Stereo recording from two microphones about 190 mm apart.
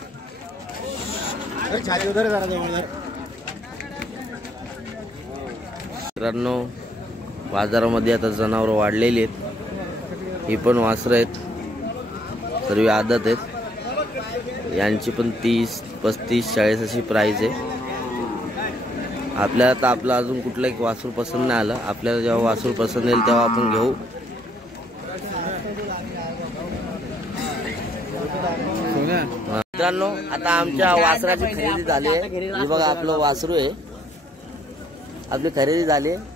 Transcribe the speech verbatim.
मित्रांनो, बाजारामध्ये आता जनावर वाढलेली आहेत. ही पण वासरं आहेत, सर्व आदत आहेत. यांची पण तीस पस्तीस चाळीस अशी प्राइस आहे. आपल्याला तर आपलं अजून कुठलंही वासरू पसंत नाही आलं. आपल्याला जेव्हा वासरू पसंत येईल तेव्हा आपण घेऊ. मित्रांनो, आता आमच्या वासराची खरेदी झाली आहे. हे बघा आपलं वासरू आहे, आपली खरेदी झाली.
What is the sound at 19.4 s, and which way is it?
A man's voice, 5° right (ahead or behind).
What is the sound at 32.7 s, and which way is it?
A man's voice, 20° right (ahead or behind).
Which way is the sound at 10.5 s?
10° right (ahead or behind).